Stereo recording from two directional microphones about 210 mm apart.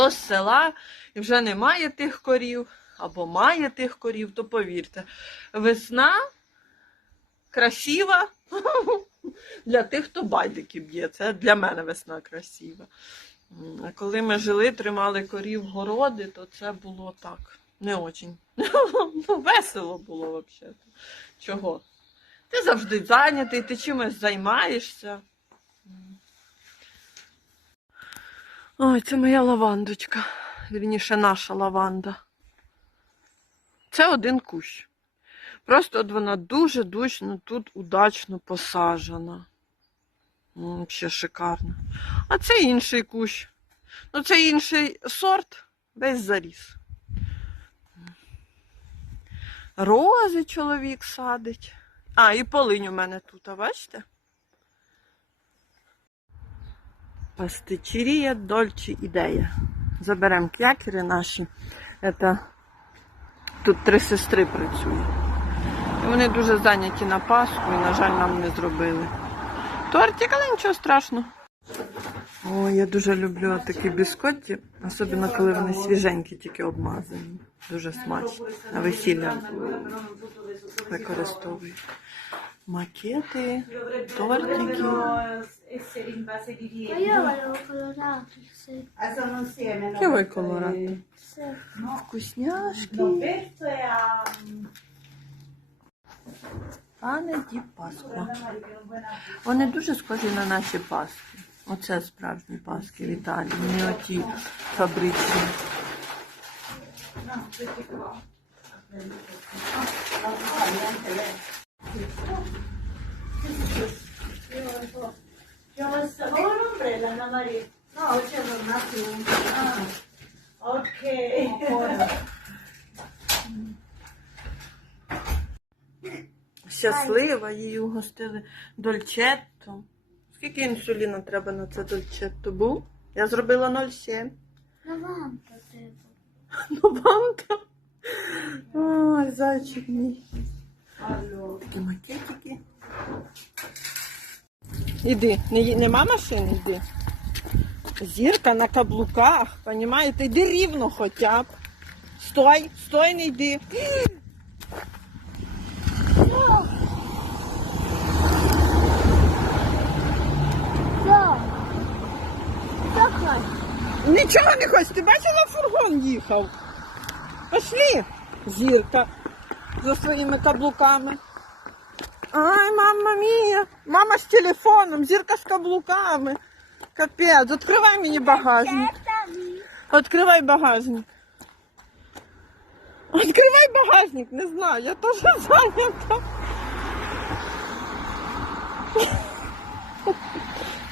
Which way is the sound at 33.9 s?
5° left (ahead or behind).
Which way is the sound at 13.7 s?
Centre (ahead or behind).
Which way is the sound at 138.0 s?
15° right (ahead or behind).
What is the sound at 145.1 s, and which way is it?
Speech, 25° right (ahead or behind).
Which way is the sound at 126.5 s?
10° right (ahead or behind).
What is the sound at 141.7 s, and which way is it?
Speech, 15° right (ahead or behind).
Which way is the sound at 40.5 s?
5° left (ahead or behind).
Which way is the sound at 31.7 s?
15° left (ahead or behind).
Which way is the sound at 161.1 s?
25° right (ahead or behind).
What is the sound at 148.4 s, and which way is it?
A woman's voice, 30° right (ahead or behind).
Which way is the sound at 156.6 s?
35° right (ahead or behind).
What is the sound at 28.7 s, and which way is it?
Speech, 5° left (ahead or behind).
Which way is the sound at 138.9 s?
10° right (ahead or behind).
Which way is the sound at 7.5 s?
Centre (ahead or behind).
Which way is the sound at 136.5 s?
20° right (ahead or behind).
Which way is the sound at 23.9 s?
Centre (ahead or behind).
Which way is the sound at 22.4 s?
Centre (ahead or behind).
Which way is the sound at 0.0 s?
Centre (ahead or behind).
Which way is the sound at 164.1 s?
45° right (ahead or behind).